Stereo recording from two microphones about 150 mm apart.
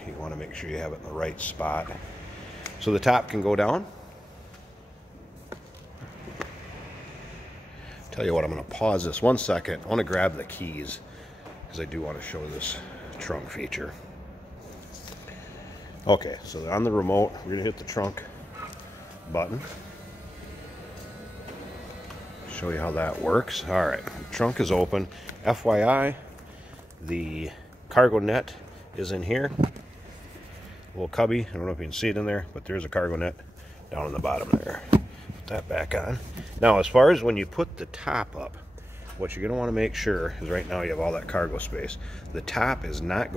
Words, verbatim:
You want to make sure you have it in the right spot. So the top can go down. Tell you what, I'm going to pause this one second. I want to grab the keys because I do want to show this trunk feature. Okay, so they're on the remote. We're going to hit the trunk button. Show you how that works. All right, the trunk is open. F Y I, the cargo net is in here. A little cubby. I don't know if you can see it in there, but there's a cargo net down in the bottom there. Put that back on. Now, as far as when you put the top up, what you're going to want to make sure is right now you have all that cargo space. The top is not going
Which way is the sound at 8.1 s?
Centre (ahead or behind).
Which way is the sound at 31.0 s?
Centre (ahead or behind).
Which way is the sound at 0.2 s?
5° left (ahead or behind).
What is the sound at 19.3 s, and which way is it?
Speech, 20° left (ahead or behind).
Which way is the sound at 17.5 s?
25° left (ahead or behind).